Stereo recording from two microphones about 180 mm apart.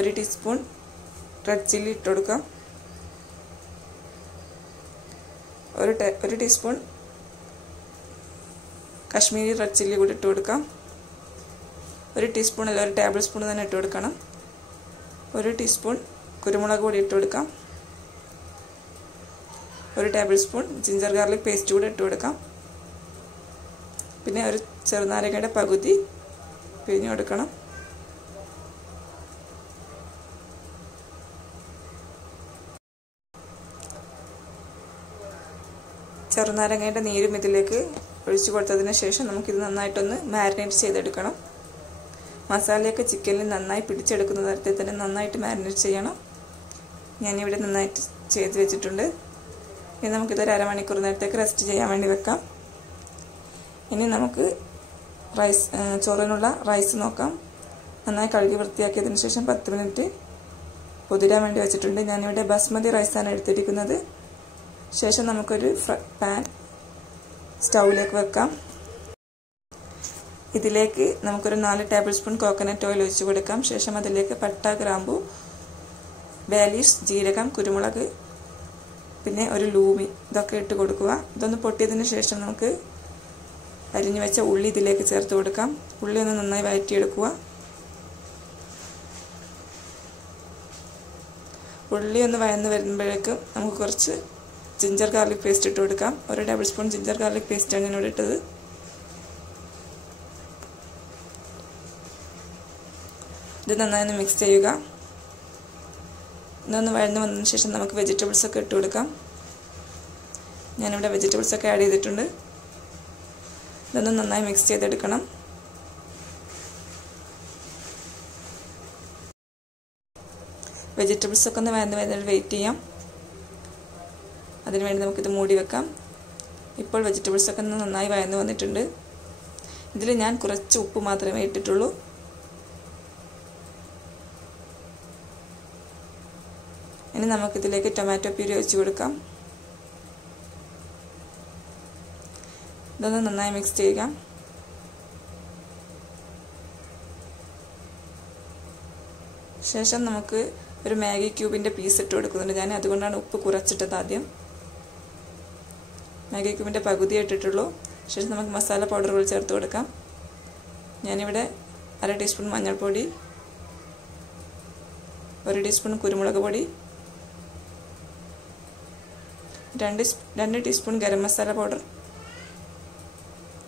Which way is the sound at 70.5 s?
10° left (ahead or behind).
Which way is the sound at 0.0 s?
5° left (ahead or behind).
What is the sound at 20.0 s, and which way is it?
A woman's voice, 5° left (ahead or behind).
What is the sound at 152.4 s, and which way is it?
Speech, 5° left (ahead or behind).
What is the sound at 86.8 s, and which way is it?
Speech, 5° left (ahead or behind).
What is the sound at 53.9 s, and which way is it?
A woman's voice, 25° left (ahead or behind).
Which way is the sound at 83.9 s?
10° left (ahead or behind).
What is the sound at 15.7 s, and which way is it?
A woman's voice, centre (ahead or behind).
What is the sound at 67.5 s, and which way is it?
Speech, 15° left (ahead or behind).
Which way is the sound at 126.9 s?
Centre (ahead or behind).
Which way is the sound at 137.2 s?
5° right (ahead or behind).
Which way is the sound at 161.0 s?
Centre (ahead or behind).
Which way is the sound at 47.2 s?
10° left (ahead or behind).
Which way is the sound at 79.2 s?
15° left (ahead or behind).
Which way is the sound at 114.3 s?
5° left (ahead or behind).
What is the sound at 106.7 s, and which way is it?
Speech, 5° left (ahead or behind).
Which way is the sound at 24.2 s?
5° left (ahead or behind).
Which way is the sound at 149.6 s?
10° left (ahead or behind).